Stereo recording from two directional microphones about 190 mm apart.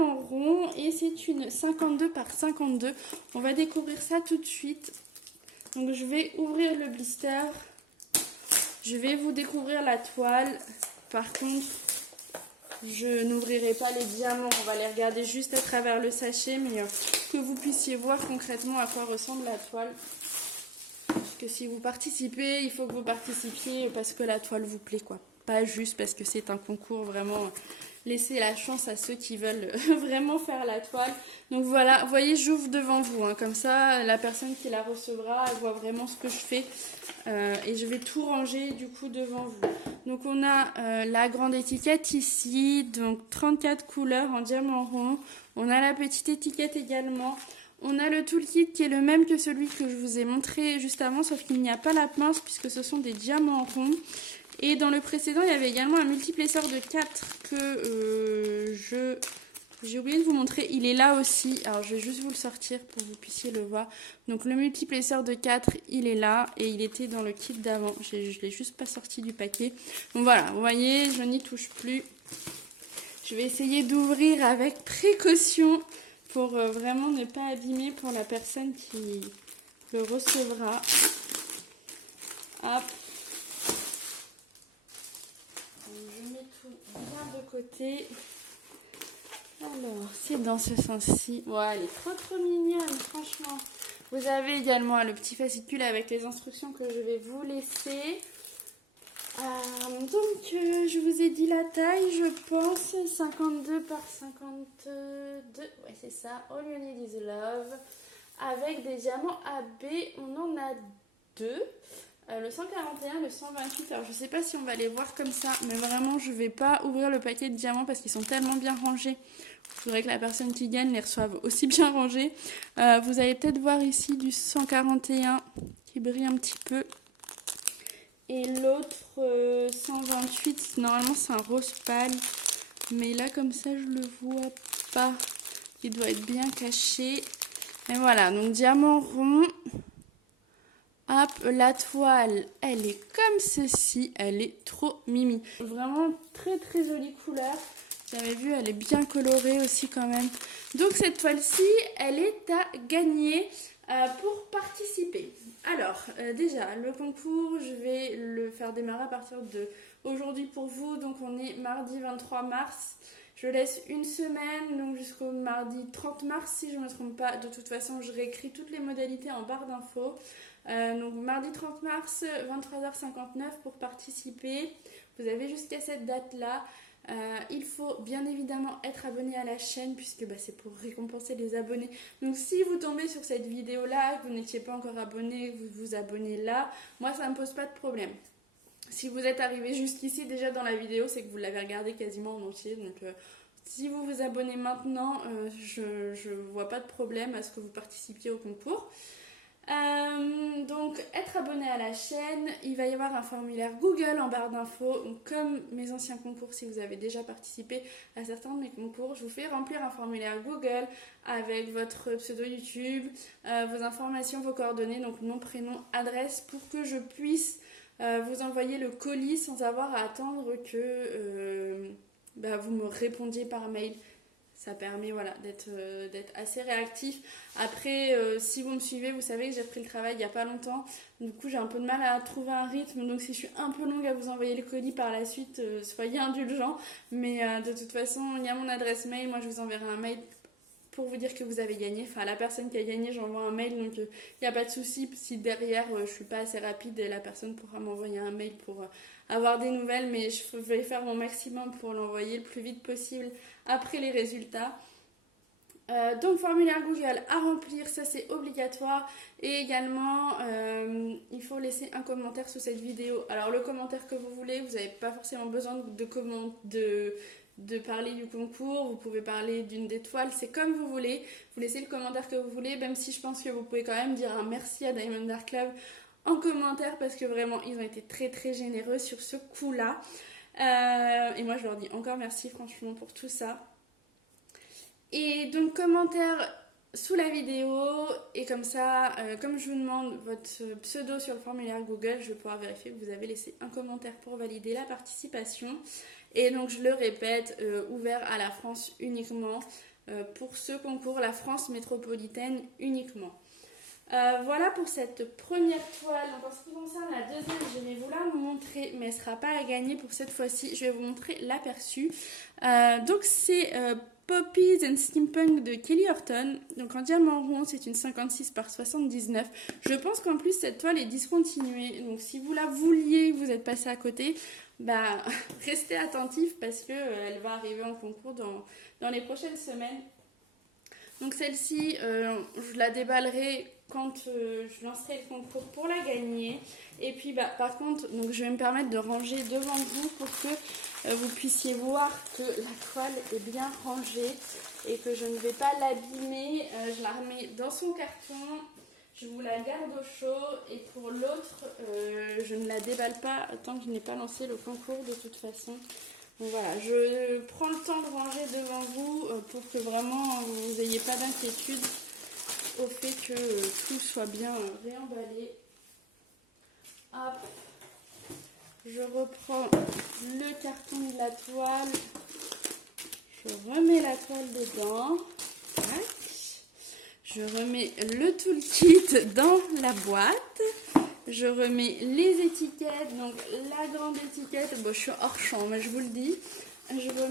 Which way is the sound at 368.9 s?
45° right (ahead or behind).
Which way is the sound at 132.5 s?
25° right (ahead or behind).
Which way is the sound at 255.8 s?
45° right (ahead or behind).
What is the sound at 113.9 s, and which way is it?
Speech, 45° right (ahead or behind).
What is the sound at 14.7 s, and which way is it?
Speech, 35° right (ahead or behind).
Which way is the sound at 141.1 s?
50° right (ahead or behind).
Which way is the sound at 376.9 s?
45° right (ahead or behind).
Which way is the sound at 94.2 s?
Centre (ahead or behind).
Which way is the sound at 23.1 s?
40° right (ahead or behind).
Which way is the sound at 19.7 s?
25° right (ahead or behind).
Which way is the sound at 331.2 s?
50° right (ahead or behind).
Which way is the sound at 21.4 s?
45° right (ahead or behind).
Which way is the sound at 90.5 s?
45° right (ahead or behind).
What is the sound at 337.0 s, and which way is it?
Speech, 45° right (ahead or behind).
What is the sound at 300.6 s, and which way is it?
Speech, 50° right (ahead or behind).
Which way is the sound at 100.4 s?
35° right (ahead or behind).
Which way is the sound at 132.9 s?
50° right (ahead or behind).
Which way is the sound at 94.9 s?
45° right (ahead or behind).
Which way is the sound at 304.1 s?
50° right (ahead or behind).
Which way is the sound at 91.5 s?
25° right (ahead or behind).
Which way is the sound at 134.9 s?
50° right (ahead or behind).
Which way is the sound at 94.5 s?
25° right (ahead or behind).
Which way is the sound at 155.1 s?
55° right (ahead or behind).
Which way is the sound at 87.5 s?
30° right (ahead or behind).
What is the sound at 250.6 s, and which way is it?
Speech, 45° right (ahead or behind).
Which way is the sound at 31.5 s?
45° right (ahead or behind).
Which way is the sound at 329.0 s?
45° right (ahead or behind).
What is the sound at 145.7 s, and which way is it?
Speech, 25° right (ahead or behind).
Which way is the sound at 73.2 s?
40° right (ahead or behind).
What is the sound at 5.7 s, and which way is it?
Speech, 35° right (ahead or behind).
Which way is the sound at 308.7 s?
45° right (ahead or behind).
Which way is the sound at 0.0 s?
35° right (ahead or behind).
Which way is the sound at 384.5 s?
50° right (ahead or behind).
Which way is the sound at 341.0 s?
35° right (ahead or behind).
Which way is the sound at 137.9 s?
50° right (ahead or behind).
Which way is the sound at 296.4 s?
50° right (ahead or behind).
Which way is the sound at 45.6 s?
50° right (ahead or behind).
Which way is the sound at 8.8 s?
45° right (ahead or behind).